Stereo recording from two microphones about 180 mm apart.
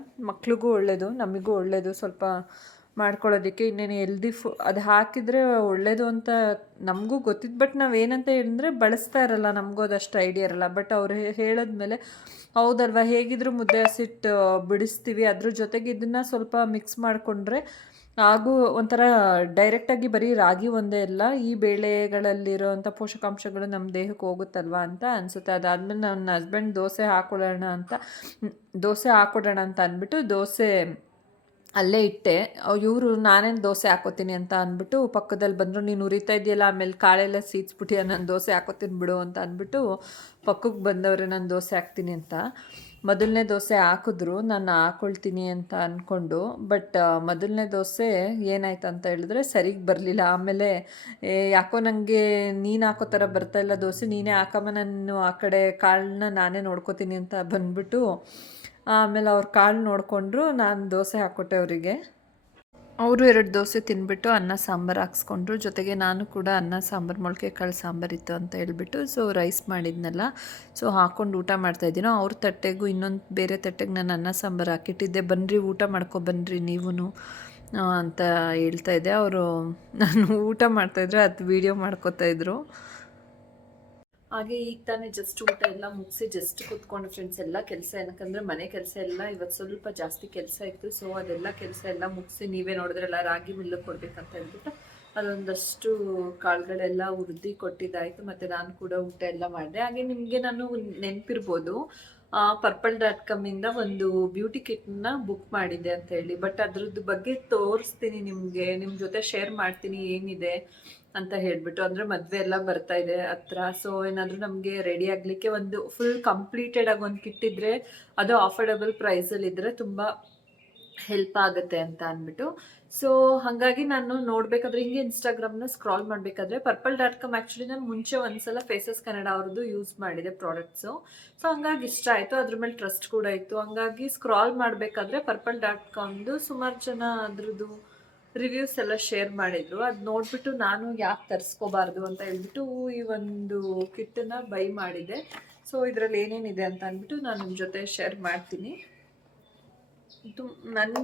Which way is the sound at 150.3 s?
10° right (ahead or behind).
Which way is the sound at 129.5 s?
10° right (ahead or behind).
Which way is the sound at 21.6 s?
30° left (ahead or behind).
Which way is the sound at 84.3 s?
10° right (ahead or behind).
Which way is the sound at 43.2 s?
25° left (ahead or behind).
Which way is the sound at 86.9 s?
10° right (ahead or behind).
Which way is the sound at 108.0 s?
10° right (ahead or behind).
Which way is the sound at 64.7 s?
15° left (ahead or behind).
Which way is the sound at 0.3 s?
10° left (ahead or behind).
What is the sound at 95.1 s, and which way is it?
Speech, 10° right (ahead or behind).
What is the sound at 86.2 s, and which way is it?
A woman's voice, 10° right (ahead or behind).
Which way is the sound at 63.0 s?
15° left (ahead or behind).